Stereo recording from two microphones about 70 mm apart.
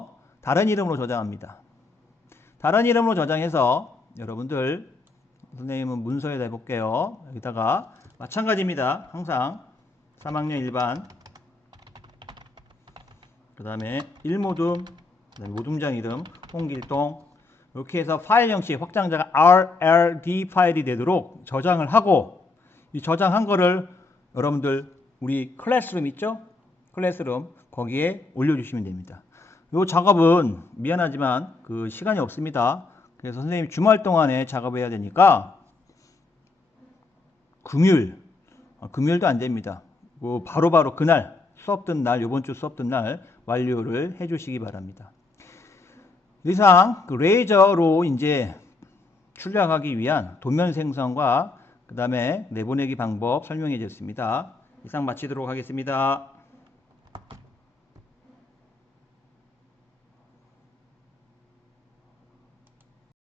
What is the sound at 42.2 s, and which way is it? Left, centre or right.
A man's voice, left.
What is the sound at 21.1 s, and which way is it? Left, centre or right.
Speech, left.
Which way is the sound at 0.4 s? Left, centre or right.
Left.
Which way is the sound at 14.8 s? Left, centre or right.
Right.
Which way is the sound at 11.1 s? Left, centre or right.
Right.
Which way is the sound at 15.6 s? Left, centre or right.
Left.